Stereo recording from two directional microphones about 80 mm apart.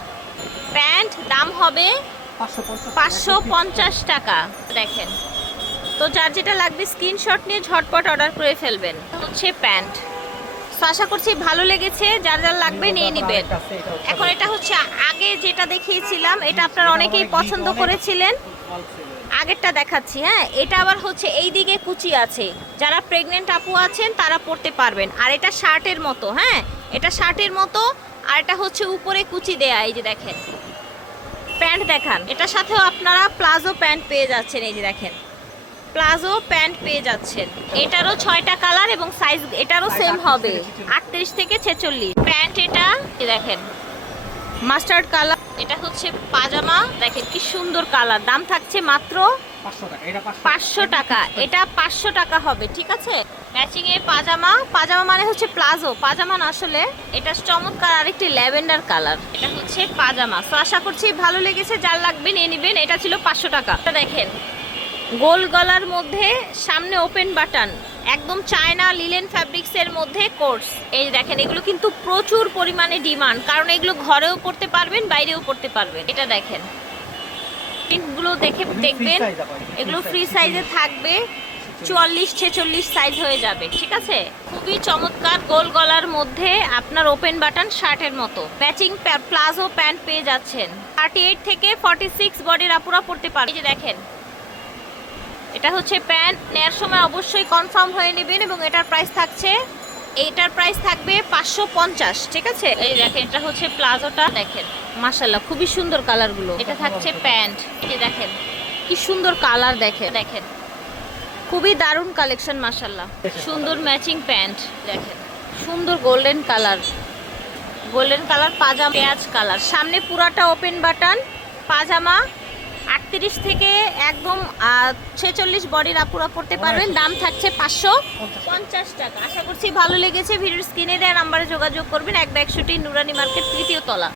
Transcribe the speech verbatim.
Pant দাম হবে পাঁচশো পঞ্চাশ টাকা। দেখেন তো যার যেটা লাগবে স্ক্রিনশট নিয়ে ঝটপট অর্ডার করে ফেলবেন। হচ্ছে প্যান্ট, তো আশা করছি ভালো লেগেছে, যার যার লাগবে নিয়ে নেবেন। এখন এটা হচ্ছে আগে যেটা দেখিয়েছিলাম, এটা আপনারা অনেকেই পছন্দ করেছিলেন, আগেরটা দেখাচ্ছি। হ্যাঁ, এটা আবার হচ্ছে এই দিকে কুচি আছে, যারা প্রেগনেন্ট আপু আছেন তারা পরতে পারবেন। আর এটা শার্টের মতো, হ্যাঁ এটা শার্টের মতো, আর এটা হচ্ছে উপরে কুচি দেয়া। এই যে দেখেন প্যান্ট দেখান, এটার সাথেও আপনারা প্লাজো প্যান্ট পেয়ে যাচ্ছেন। এই যে দেখেন প্লাজো প্যান্ট পেয়ে যাচ্ছেন। এটারও ছয়টা কালার এবং সাইজ এটারও সেম হবে আটত্রিশ থেকে ছেচল্লিশ। প্যান্ট এটা দেখেন মাস্টার্ড কালার, এটা হচ্ছে পাজামা, দেখেন কি সুন্দর কালার। দাম থাকছে মাত্র পাঁচশো টাকা, এটা পাঁচশো টাকা হবে, ঠিক আছে। ম্যাচিং এ পাজামা, পাজামা মানে হচ্ছে প্লাজো, পাজামা না আসলে। এটা চমৎকার আরেকটি ল্যাভেন্ডার কালার, এটা হচ্ছে পাজামা। তো আশা করছি ভালো লেগেছে, যার লাগবে নিয়ে নেবেন। এটা ছিল পাঁচশো টাকা। দেখেন গোল গলার মধ্যে সামনে ওপেন বাটন, একদম চায়না লিলেন ফ্যাব্রিক্সের মধ্যে কোর্স। এই দেখেন এগুলো কিন্তু প্রচুর পরিমাণে ডিমান্ড, কারণ এগুলো ঘরেও পরতে পারবেন বাইরেও পরতে পারবেন। এটা দেখেন প্রিন্টগুলো দেখে দেখবেন, এগুলো ফ্রি সাইজে থাকবে, চুয়াল্লিশ ছেচল্লিশ সাইজ হয়ে যাবে, ঠিক আছে। খুবই চমৎকার গোল গলার মধ্যে আপনার ওপেন বাটন শার্টের মতো। ম্যাচিং প্লাজো প্যান্ট পেয়ে যাচ্ছেন। থার্টি এইট থেকে ফর্টি সিক্স বডির আপুরা পরতে পারবে। এই যে দেখেন এটা হচ্ছে প্যান্ট, নেওয়ার সময় অবশ্যই কনফার্ম হয়ে নেবেন এবং এটার প্রাইস থাকছে, এইটার প্রাইস থাকবে পাঁচশো পঞ্চাশ, ঠিক আছে। এই দেখেন এটা হচ্ছে প্লাজোটা, দেখেন মাশাআল্লাহ খুবই সুন্দর কালারগুলো। এটা থাকছে প্যান্ট, এই দেখেন কি সুন্দর কালার, দেখেন দেখেন খুবই দারুণ কালেকশন মাশাআল্লাহ। সুন্দর ম্যাচিং প্যান্ট, দেখেন সুন্দর গোল্ডেন কালার, গোল্ডেন কালার পাজামা, পেঁয়াজ কালার, সামনে পুরাটা ওপেন বাটন পাজামা। আটত্রিশ থেকে একদম ছেচল্লিশ বডির আপুরা পড়তে পারবেন। দাম থাকছে পাঁচশো পঞ্চাশ টাকা। আশা করছি ভালো লেগেছে। ভিডিওর স্ক্রিনে দেওয়া নাম্বারে যোগাযোগ করবেন। এক একষট্টি নুরানি মার্কেট তৃতীয় তলা।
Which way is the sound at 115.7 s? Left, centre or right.
Left.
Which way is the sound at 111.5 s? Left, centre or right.
Left.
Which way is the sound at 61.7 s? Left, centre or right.
Left.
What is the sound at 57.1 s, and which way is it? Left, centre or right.
A woman's voice, left.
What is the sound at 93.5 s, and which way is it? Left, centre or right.
Speech, centre.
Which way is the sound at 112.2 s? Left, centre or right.
Left.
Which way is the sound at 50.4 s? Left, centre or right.
Left.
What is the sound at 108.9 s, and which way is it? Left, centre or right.
Speech, left.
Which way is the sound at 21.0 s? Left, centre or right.
Centre.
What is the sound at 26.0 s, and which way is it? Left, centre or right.
Speech, centre.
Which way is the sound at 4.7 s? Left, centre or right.
Centre.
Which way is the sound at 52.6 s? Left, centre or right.
Left.